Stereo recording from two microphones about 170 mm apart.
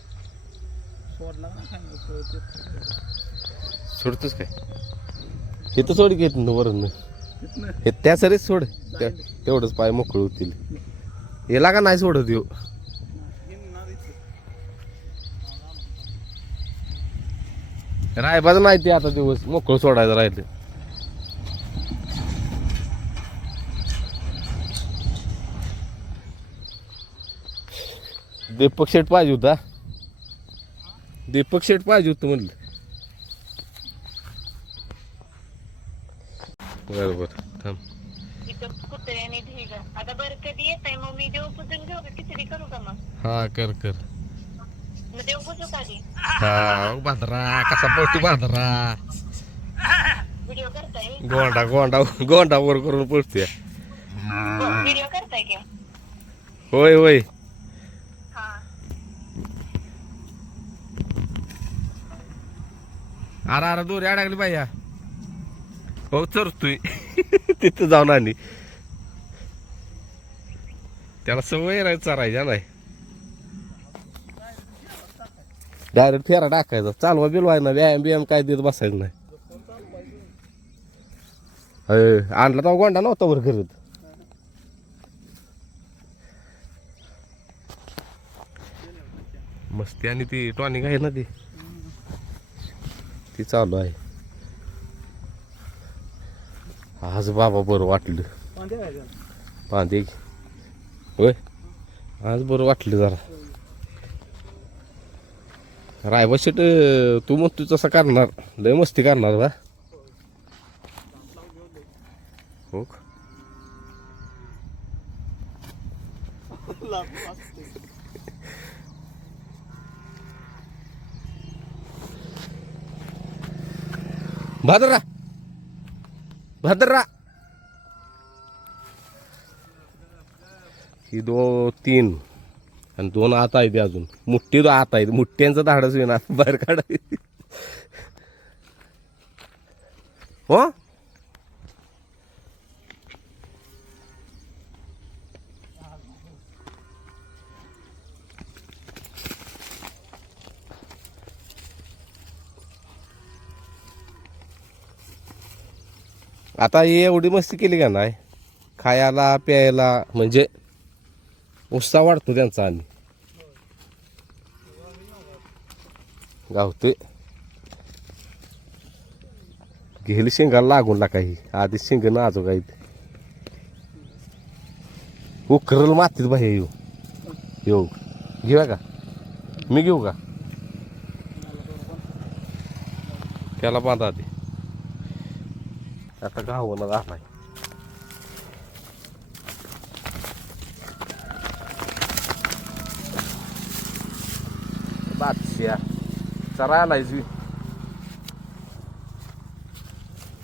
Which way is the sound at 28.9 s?
5° right (ahead or behind).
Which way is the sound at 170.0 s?
20° right (ahead or behind).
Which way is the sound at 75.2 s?
70° left (ahead or behind).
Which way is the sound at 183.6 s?
5° right (ahead or behind).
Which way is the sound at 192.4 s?
90° right.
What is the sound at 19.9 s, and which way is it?
Speech, 15° right (ahead or behind).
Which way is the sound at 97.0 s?
20° right (ahead or behind).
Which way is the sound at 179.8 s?
5° left (ahead or behind).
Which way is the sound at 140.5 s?
15° right (ahead or behind).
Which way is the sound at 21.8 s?
30° right (ahead or behind).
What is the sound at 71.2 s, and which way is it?
Speech, 10° right (ahead or behind).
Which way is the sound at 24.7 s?
25° right (ahead or behind).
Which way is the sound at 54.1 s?
10° right (ahead or behind).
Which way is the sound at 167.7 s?
90° right.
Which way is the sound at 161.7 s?
40° right (ahead or behind).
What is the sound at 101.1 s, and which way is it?
Speech, 40° right (ahead or behind).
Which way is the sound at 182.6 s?
75° right (ahead or behind).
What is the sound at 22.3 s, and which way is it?
Vehicle, 20° right (ahead or behind).